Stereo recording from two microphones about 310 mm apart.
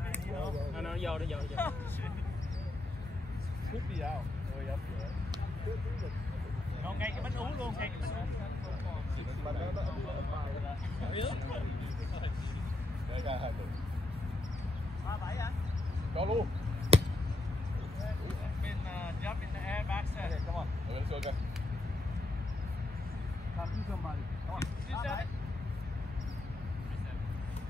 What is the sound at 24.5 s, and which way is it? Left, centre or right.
Speech, centre.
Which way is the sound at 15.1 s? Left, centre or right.
Centre.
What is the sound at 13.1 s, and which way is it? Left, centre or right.
Speech, centre.